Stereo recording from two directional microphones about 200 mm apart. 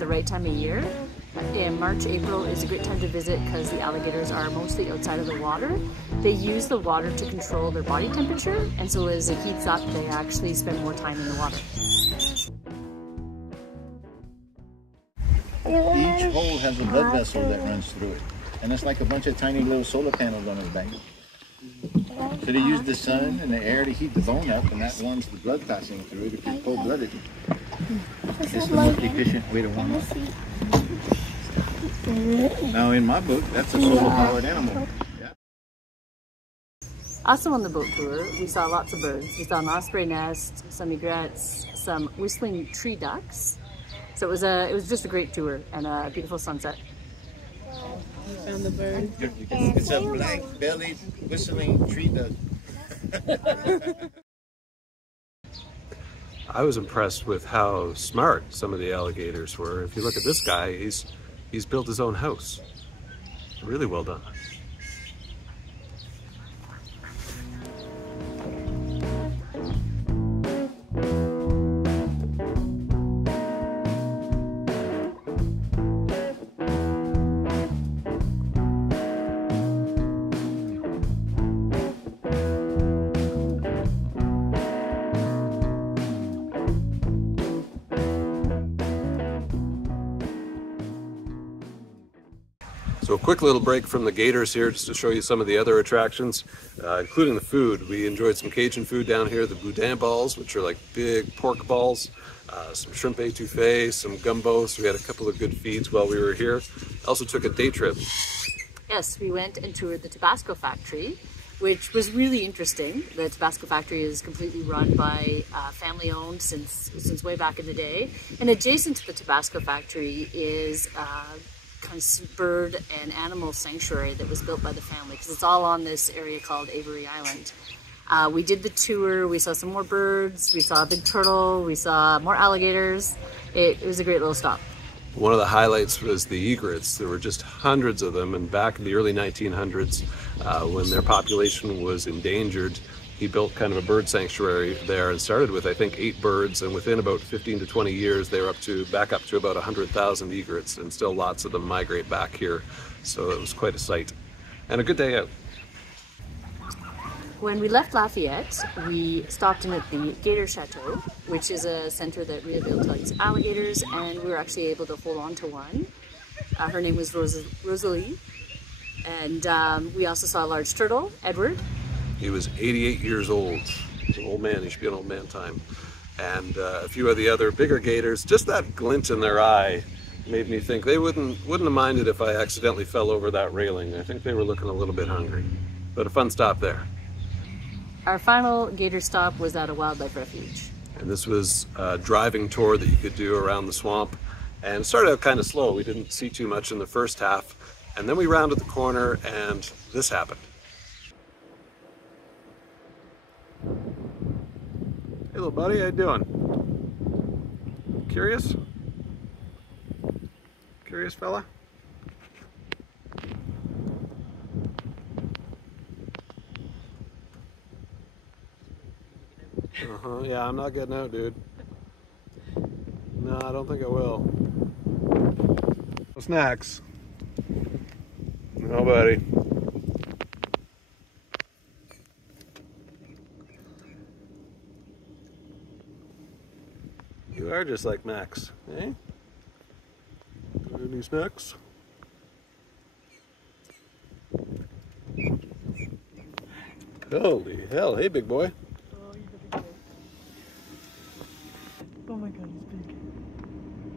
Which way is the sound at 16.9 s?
40° right (ahead or behind).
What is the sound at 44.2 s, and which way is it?
Speech, 15° right (ahead or behind).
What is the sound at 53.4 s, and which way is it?
Speech, 50° right (ahead or behind).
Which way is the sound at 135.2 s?
Centre (ahead or behind).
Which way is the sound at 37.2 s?
15° right (ahead or behind).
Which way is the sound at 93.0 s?
Centre (ahead or behind).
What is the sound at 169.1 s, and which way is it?
Speech, 15° right (ahead or behind).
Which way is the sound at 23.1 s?
40° right (ahead or behind).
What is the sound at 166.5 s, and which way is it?
Speech, 15° right (ahead or behind).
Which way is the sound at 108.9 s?
15° right (ahead or behind).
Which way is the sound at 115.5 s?
15° right (ahead or behind).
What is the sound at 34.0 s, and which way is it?
Speech, 30° right (ahead or behind).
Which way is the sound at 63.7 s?
Centre (ahead or behind).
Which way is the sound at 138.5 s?
Centre (ahead or behind).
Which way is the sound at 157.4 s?
15° right (ahead or behind).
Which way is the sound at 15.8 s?
35° right (ahead or behind).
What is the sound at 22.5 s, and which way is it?
Speech, 40° right (ahead or behind).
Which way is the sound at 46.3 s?
15° right (ahead or behind).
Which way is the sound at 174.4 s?
Centre (ahead or behind).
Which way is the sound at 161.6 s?
15° right (ahead or behind).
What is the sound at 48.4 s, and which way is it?
Speech, 60° right (ahead or behind).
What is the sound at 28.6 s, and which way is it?
Speech, 20° right (ahead or behind).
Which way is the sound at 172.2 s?
Centre (ahead or behind).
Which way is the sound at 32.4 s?
20° right (ahead or behind).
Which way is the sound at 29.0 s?
45° right (ahead or behind).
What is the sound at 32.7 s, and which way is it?
Speech, 45° right (ahead or behind).